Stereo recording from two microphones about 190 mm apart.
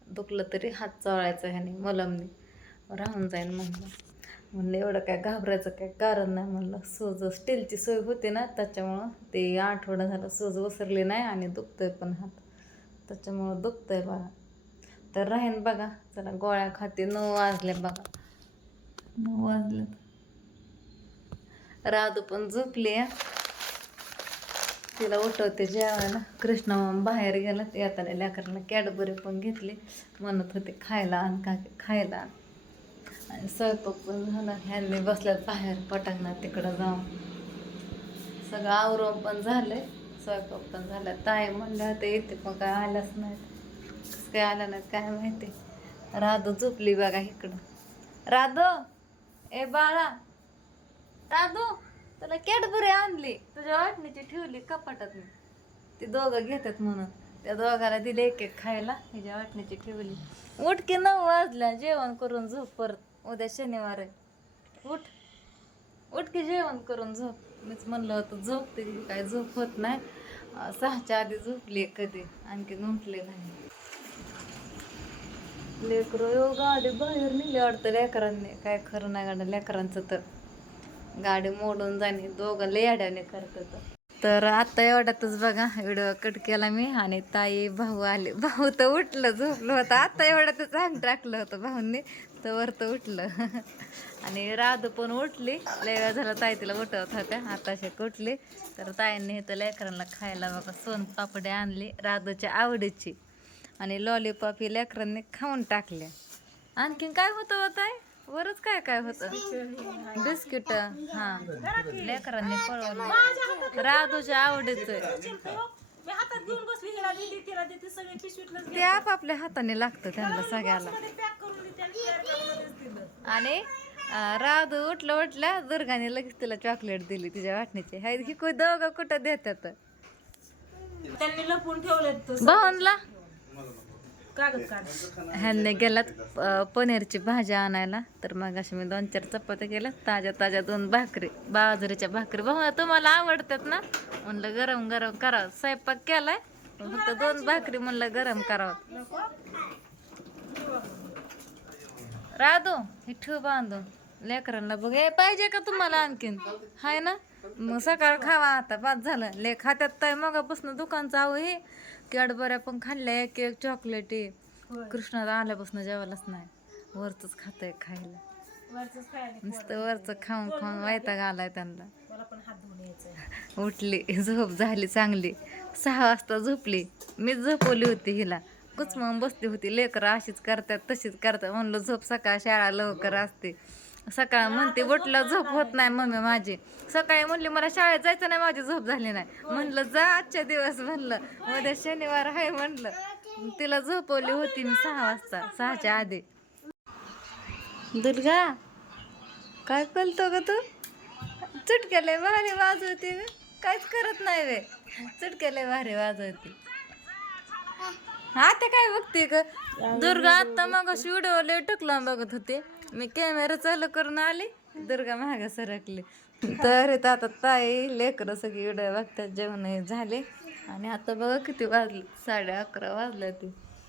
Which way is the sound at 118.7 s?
10° left (ahead or behind).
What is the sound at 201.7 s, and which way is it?
A woman's voice, 5° left (ahead or behind).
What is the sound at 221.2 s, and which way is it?
A woman's voice, 15° left (ahead or behind).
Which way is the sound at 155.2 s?
15° left (ahead or behind).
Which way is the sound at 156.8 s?
5° left (ahead or behind).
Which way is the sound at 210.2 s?
5° left (ahead or behind).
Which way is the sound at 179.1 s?
10° left (ahead or behind).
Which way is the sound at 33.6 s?
15° left (ahead or behind).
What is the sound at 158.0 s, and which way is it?
A woman's voice, 15° left (ahead or behind).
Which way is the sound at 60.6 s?
Centre (ahead or behind).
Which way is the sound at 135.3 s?
10° left (ahead or behind).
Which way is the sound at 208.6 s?
25° left (ahead or behind).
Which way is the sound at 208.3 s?
15° left (ahead or behind).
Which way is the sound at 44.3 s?
5° left (ahead or behind).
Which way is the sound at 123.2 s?
10° right (ahead or behind).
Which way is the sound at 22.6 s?
5° left (ahead or behind).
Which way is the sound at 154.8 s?
35° left (ahead or behind).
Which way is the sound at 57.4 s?
Centre (ahead or behind).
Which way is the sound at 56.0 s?
10° right (ahead or behind).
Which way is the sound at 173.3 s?
10° left (ahead or behind).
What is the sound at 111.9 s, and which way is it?
A child's voice, 5° left (ahead or behind).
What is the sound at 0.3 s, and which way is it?
A woman's voice, 5° left (ahead or behind).